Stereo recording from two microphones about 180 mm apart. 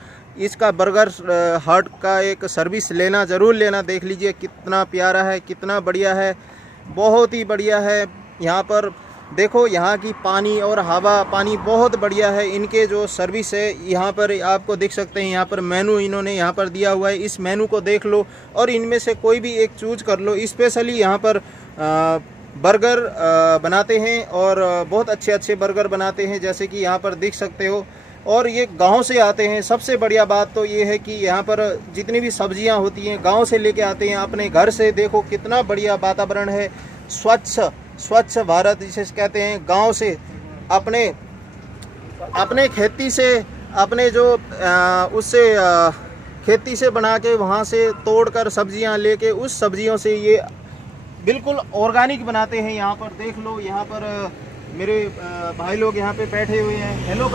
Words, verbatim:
इसका बर्गर हट का एक सर्विस लेना ज़रूर लेना। देख लीजिए कितना प्यारा है, कितना बढ़िया है, बहुत ही बढ़िया है। यहाँ पर देखो यहाँ की पानी और हवा पानी बहुत बढ़िया है। इनके जो सर्विस है यहाँ पर आपको देख सकते हैं, यहाँ पर मेनू इन्होंने यहाँ पर दिया हुआ है। इस मेनू को देख लो और इनमें से कोई भी एक चूज कर लो। स्पेशली यहाँ पर आ, बर्गर आ, बनाते हैं और बहुत अच्छे अच्छे बर्गर बनाते हैं, जैसे कि यहाँ पर देख सकते हो। और ये गांव से आते हैं। सबसे बढ़िया बात तो ये है कि यहाँ पर जितनी भी सब्जियां होती हैं गांव से लेके आते हैं अपने घर से। देखो कितना बढ़िया वातावरण है, स्वच्छ स्वच्छ भारत जिसे कहते हैं। गांव से अपने अपने खेती से अपने जो आ, उससे आ, खेती से बना के वहाँ से तोड़कर सब्जियां लेके उस सब्जियों से ये बिल्कुल ऑर्गेनिक बनाते हैं। यहाँ पर देख लो, यहाँ पर मेरे भाई लोग यहाँ पे बैठे हुए हैं। हेलो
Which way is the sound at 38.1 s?
10° right (ahead or behind).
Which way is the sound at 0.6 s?
Centre (ahead or behind).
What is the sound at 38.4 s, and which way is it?
Speech, 10° right (ahead or behind).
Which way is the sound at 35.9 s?
20° right (ahead or behind).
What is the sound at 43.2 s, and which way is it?
Speech, 20° right (ahead or behind).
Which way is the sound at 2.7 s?
20° right (ahead or behind).